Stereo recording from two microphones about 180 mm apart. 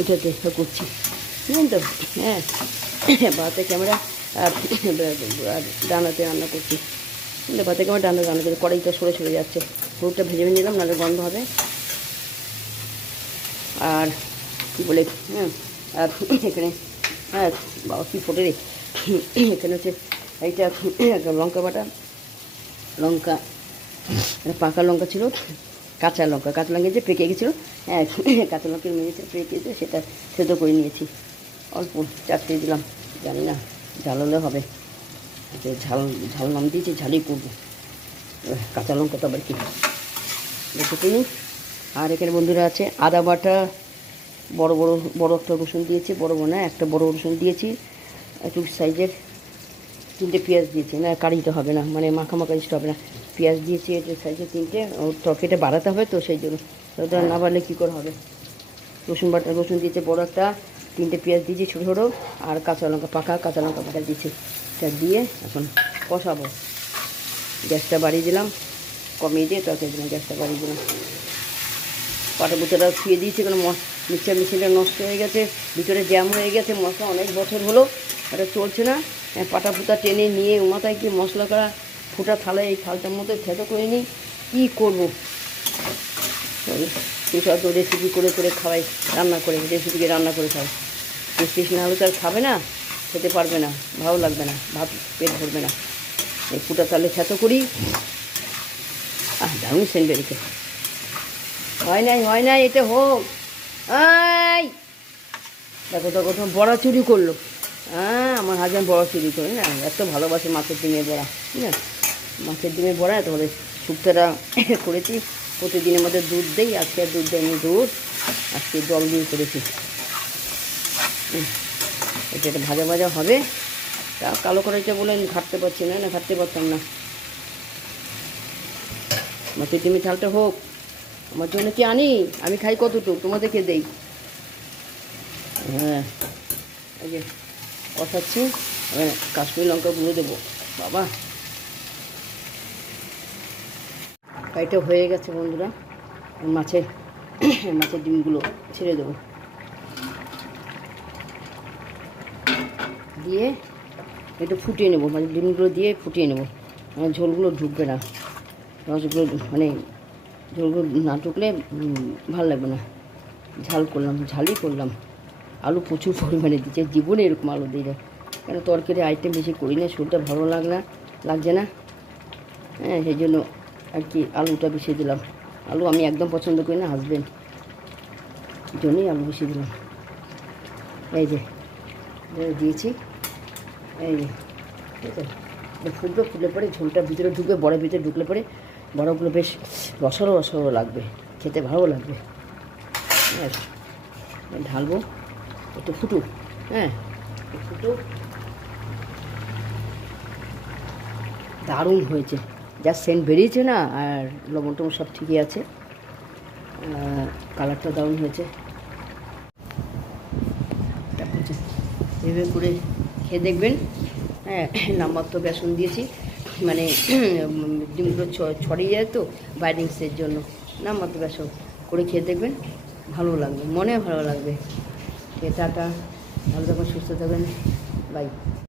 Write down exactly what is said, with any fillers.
এটা দেখা করছি, বুঝলেন তো? হ্যাঁ, বাতে ক্যামেরা আর আর ডানাতে রান্না করছি, বাতে ক্যামেরা ডানা রান্না করছি। কড়াইটা সরে সরে যাচ্ছে, হলুদটা ভেজে ভেজে নিলাম, নাহলে গন্ধ হবে। আর কী বলে, হ্যাঁ, আর এখানে হ্যাঁ বাবা কী ফোটে রে, এখানে হচ্ছে এইটা লঙ্কা বাটা, লঙ্কা পাকা লঙ্কা ছিল, কাঁচা লঙ্কা, কাঁচা লঙ্কা যে পেকে গেছিলো, হ্যাঁ কাঁচা লঙ্কা মেরেছে পেকে গেছে, সেটা সেদ্ধ করে নিয়েছি। অল্প চারটে দিলাম, জানি না ঝাল হলে হবে, ঝাল ঝাল নাম দিয়েছি, ঝালই করবো। কাঁচা লঙ্কা তো আবার কি দেখে নিই। আর এখানে বন্ধুরা আছে আদা বাটা, বড় বড় বড় একটা রসুন দিয়েছি, বড় বড় না একটা বড় রসুন দিয়েছি, একটু সাইজের তিনটে পেঁয়াজ দিয়েছি, না কারিটা হবে না, মানে মাখা মাখা জিনিসটা হবে না, পেঁয়াজ দিয়েছি একটু সাইজের তিনটে। তরকারিটা বাড়াতে হবে তো সেই জন্য, ওটা না বাড়লে কী করে হবে। রসুন বাটা রসুন দিয়েছে বড় একটা, তিনটে পেঁয়াজ দিয়েছি ছোটো ছোটো, আর কাঁচা লঙ্কা পাকা কাঁচা লঙ্কা বাটা দিয়েছি। এটা দিয়ে এখন কষাবো। গ্যাসটা বাড়িয়ে দিলাম, কমিয়ে দিয়ে তরকারি দিলাম, গ্যাসটা বাড়িয়ে দিলাম। পাটা বুটাটা ছুঁয়ে দিয়েছি, কারণ মিক্সার মেশিনটা নষ্ট হয়ে গেছে, ভিতরে জ্যাম হয়ে গেছে, মশলা অনেক বছর হলো এটা চলছে না। পাটা ফুটা টেনে নিয়ে মাথায় কি মশলা করা ফুটা থালে, এই থালটার মধ্যে থেতো করে নিই, কী করবো। সেসব তো রেসিপি করে করে খাওয়াই, রান্না করে রেসিপিকে রান্না করে খাওয়াই। টেস্ট না হলে তো আর খাবে না, খেতে পারবে না, ভালো লাগবে না, ভাত পেট ভরবে না। এই ফুটা থালে থেতো করি, আহ দারুণ সেন্ট বেরিকে। হয় নাই হয় নাই এটা হোক। এই দেখো তো কোথাও বড়া চুরি করলো, হ্যাঁ আমার হাজব্যান্ড বড়া চুরি করে না, এত ভালোবাসে মাছের ডিমের বড়া, ঠিক আছে? মাছের ডিমের বড়া তাহলে শুক্তোটা করেছি, প্রতিদিনের মধ্যে দুধ দেই, আজকে আর দুধ দেয়নি, দুধ আজকে জল দিয়ে করেছি। এটা একটা ভাজা ভাজা হবে, তা কালো কড়াইটা বলে আমি ঘাটতে পারছি না, না ঘাটতে পারতাম না। মাছের ডিমের ঝালটা হোক, আমার জন্য কি আনি, আমি খাই কতটুকু, তোমাদেরকে দেই। হ্যাঁ এই যে কষাচ্ছি, কাশ্মীরি লঙ্কা গুঁড়ো দেবো বাবা। এটা হয়ে গেছে বন্ধুরা, মাছের মাছের ডিমগুলো ছেড়ে দেবো, দিয়ে একটু ফুটিয়ে নেবো, মানে ডিমগুলো দিয়ে ফুটিয়ে নেবো, মানে ঝোলগুলো ঢুকবে না, রসগুলো মানে ঝোলগুলো না ঢুকলে ভালো লাগবে না। ঝাল করলাম, ঝালই করলাম, আলু প্রচুর পরিমাণে দিচ্ছে, জীবনে এরকম আলু দিলে, কেন তরকারি আইটেম বেশি করি না, শরীরটা ভালো লাগ না লাগছে না, হ্যাঁ সেই জন্য আর কি আলুটা বেশি দিলাম। আলু আমি একদম পছন্দ করি না, হাসবেন্ড জন্যই আলু বেশি দিলাম। এই যে দিয়েছি, এই যে ঠিক আছে, ফুটবে, ফুটলে পরে ঝোলটা ভিতরে ঢুকবে, বড়ার ভিতরে ঢুকলে পরে বড়াগুলো বেশ রসালো রসালো লাগবে, খেতে ভালো লাগবে। হ্যাঁ ঢালবো, একটু ফুটুক, হ্যাঁ ফুটুক। দারুণ হয়েছে, যা সেন্ট বেরিয়েছে না, আর লবণ টবণ সব ঠিকই আছে, কালারটা দারুণ হয়েছে। এভাবে করে খেয়ে দেখবেন। হ্যাঁ নামমাত্র বেসন দিয়েছি, মানে ডিমগুলো ছড়িয়ে যায় তো বাইডিংসের জন্য, নামমাত্র বেসন করে খেয়ে দেখবেন, ভালো লাগবে, মনে ভালো লাগবে। টাটা, ভালো থাকবেন, সুস্থ থাকবেন, বাই।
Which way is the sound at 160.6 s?
Centre (ahead or behind).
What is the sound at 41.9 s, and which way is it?
Speech, 10° right (ahead or behind).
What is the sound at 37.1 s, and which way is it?
Speech, 30° right (ahead or behind).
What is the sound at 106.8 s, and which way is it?
Speech, 15° right (ahead or behind).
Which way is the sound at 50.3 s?
5° right (ahead or behind).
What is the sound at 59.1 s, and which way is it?
Speech, 15° right (ahead or behind).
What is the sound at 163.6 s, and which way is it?
Speech, 5° right (ahead or behind).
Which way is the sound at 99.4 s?
Centre (ahead or behind).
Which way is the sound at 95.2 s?
5° right (ahead or behind).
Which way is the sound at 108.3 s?
10° right (ahead or behind).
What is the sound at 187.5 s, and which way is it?
Speech, 15° right (ahead or behind).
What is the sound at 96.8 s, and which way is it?
Speech, centre (ahead or behind).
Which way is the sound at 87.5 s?
Centre (ahead or behind).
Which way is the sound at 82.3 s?
10° right (ahead or behind).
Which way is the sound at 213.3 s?
5° left (ahead or behind).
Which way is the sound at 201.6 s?
10° right (ahead or behind).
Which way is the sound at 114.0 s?
15° right (ahead or behind).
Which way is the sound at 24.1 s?
20° right (ahead or behind).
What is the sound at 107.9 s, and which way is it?
Speech, 10° left (ahead or behind).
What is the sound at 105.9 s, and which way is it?
Speech, 5° left (ahead or behind).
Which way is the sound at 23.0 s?
25° right (ahead or behind).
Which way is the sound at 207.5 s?
10° right (ahead or behind).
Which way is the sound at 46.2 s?
5° right (ahead or behind).